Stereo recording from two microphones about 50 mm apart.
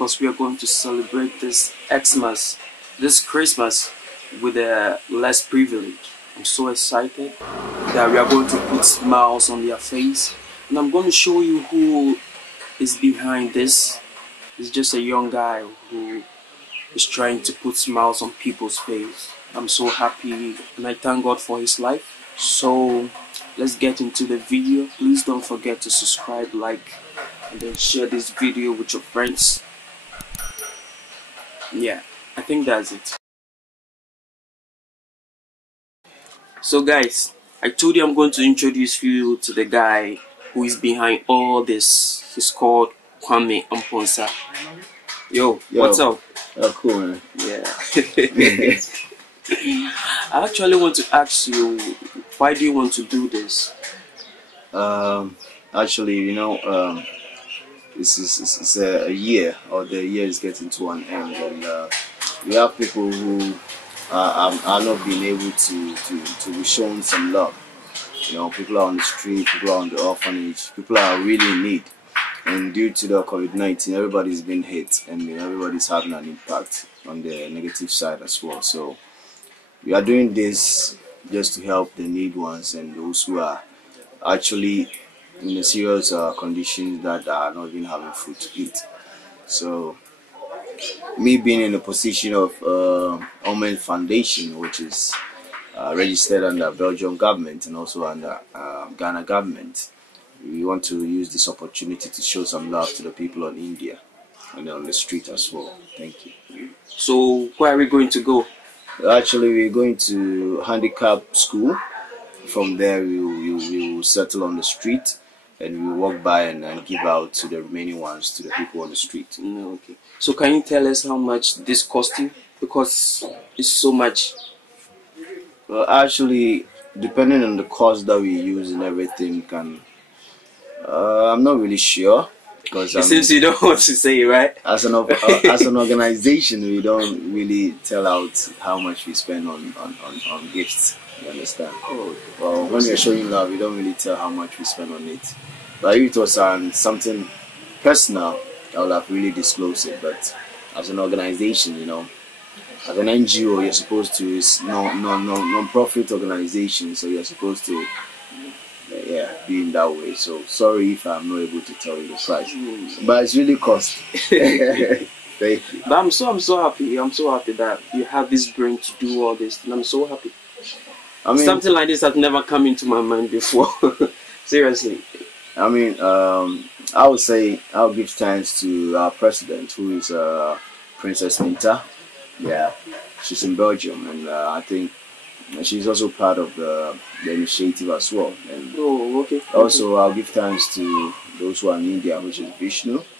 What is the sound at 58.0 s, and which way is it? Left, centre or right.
Speech, right.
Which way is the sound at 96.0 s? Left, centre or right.
Right.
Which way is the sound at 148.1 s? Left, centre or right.
Right.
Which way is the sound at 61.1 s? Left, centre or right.
Right.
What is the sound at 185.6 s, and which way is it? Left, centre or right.
Speech, right.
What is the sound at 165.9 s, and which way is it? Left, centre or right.
Speech, left.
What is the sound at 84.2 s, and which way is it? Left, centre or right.
Speech, right.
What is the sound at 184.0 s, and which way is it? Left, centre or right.
Speech, right.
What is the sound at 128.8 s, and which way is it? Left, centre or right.
Speech, right.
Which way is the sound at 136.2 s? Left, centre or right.
Right.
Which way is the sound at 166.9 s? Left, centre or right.
Left.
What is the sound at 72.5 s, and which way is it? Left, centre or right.
Speech, right.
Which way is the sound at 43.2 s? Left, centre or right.
Centre.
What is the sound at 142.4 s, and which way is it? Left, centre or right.
Speech, right.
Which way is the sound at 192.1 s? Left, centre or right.
Right.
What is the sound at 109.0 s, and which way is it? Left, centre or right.
Speech, right.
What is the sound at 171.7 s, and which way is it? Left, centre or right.
Speech, left.